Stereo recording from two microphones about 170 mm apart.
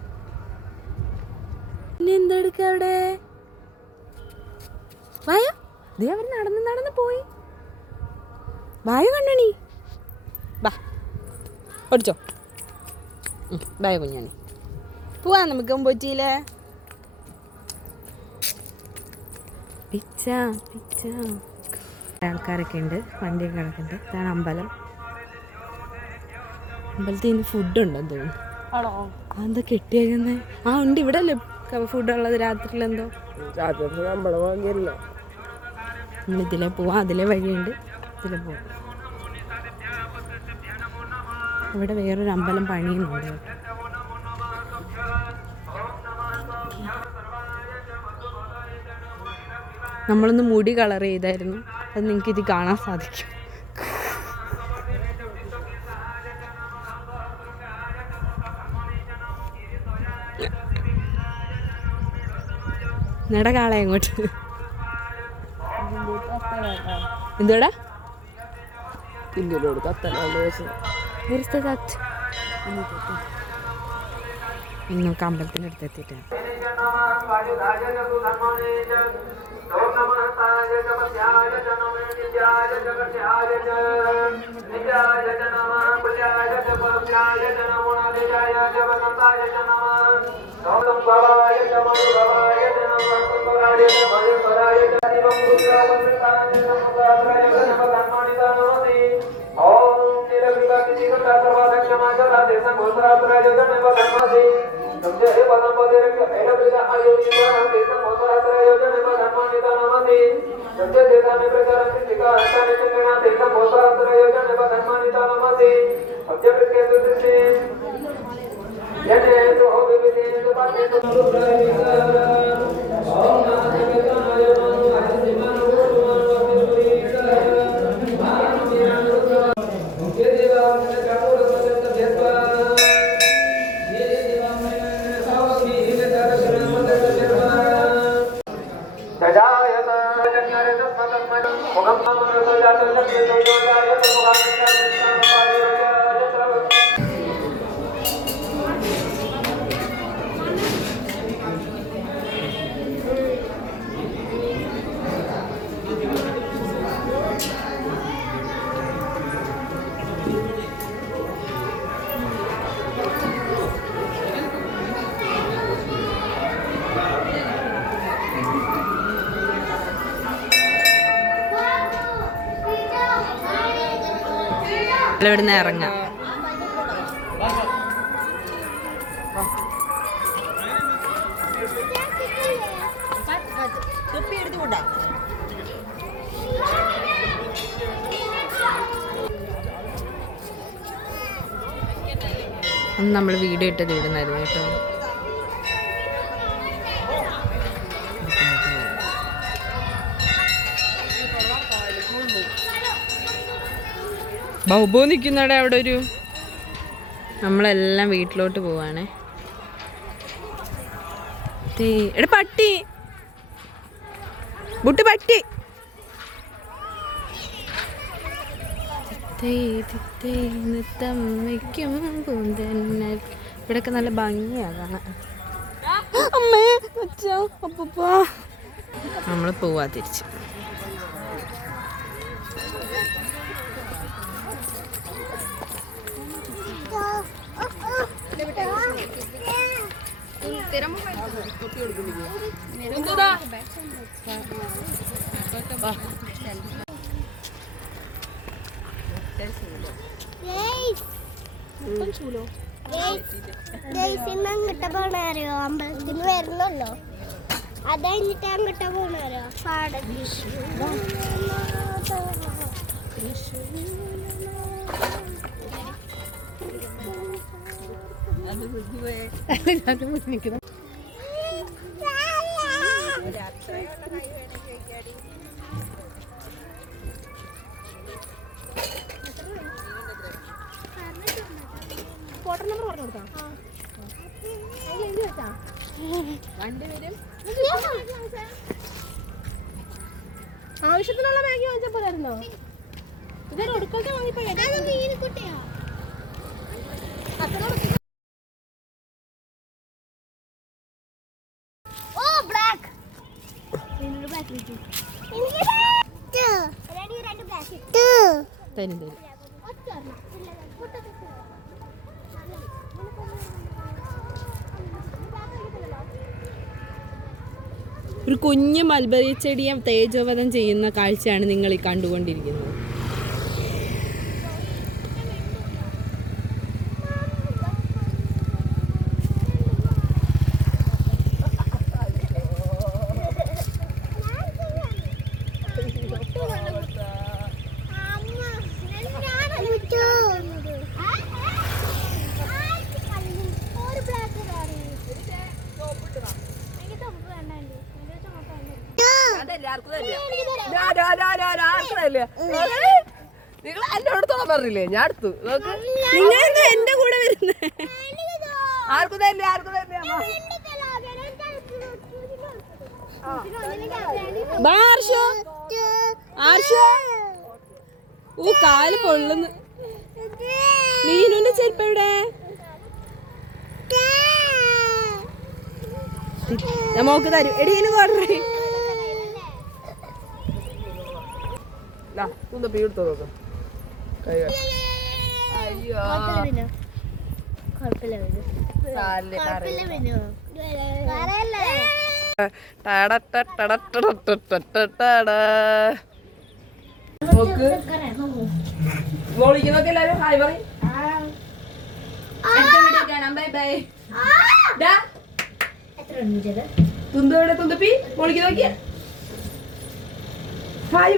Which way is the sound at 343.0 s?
70° left (ahead or behind).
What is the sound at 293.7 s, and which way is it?
Speech, 35° left (ahead or behind).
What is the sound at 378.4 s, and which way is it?
Baby cry, 35° right (ahead or behind).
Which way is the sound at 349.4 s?
15° left (ahead or behind).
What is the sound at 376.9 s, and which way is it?
Speech, 5° right (ahead or behind).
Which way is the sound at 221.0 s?
Centre (ahead or behind).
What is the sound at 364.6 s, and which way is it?
A woman's voice, 40° right (ahead or behind).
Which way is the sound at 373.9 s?
55° right (ahead or behind).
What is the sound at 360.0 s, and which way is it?
A child's voice, 35° right (ahead or behind).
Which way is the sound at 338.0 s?
10° right (ahead or behind).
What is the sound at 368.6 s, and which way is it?
A child's voice, 30° right (ahead or behind).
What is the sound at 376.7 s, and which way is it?
Speech, 30° right (ahead or behind).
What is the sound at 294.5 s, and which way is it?
Children playing, 50° left (ahead or behind).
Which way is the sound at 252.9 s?
30° left (ahead or behind).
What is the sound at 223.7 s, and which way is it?
Speech, centre (ahead or behind).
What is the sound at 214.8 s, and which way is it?
Speech, 15° right (ahead or behind).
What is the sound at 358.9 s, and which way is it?
Speech, 5° right (ahead or behind).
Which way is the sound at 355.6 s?
10° right (ahead or behind).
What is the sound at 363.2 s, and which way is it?
Speech, 5° left (ahead or behind).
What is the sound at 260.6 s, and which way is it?
Speech, 75° right (ahead or behind).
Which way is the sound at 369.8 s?
50° right (ahead or behind).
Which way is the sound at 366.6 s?
50° right (ahead or behind).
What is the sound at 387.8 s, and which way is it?
Speech, 10° left (ahead or behind).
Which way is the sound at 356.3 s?
40° right (ahead or behind).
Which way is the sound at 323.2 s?
20° left (ahead or behind).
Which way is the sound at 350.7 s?
15° left (ahead or behind).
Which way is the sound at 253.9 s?
15° left (ahead or behind).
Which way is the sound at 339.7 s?
65° right (ahead or behind).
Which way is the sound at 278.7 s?
60° right (ahead or behind).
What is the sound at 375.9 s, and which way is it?
Clip-clop, 55° right (ahead or behind).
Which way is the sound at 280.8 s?
55° right (ahead or behind).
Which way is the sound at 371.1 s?
35° right (ahead or behind).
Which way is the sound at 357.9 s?
20° right (ahead or behind).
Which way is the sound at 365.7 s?
50° right (ahead or behind).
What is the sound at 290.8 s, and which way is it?
Speech, 70° left (ahead or behind).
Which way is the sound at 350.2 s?
25° right (ahead or behind).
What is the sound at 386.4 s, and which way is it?
Speech, centre (ahead or behind).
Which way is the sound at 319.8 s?
40° right (ahead or behind).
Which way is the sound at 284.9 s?
45° left (ahead or behind).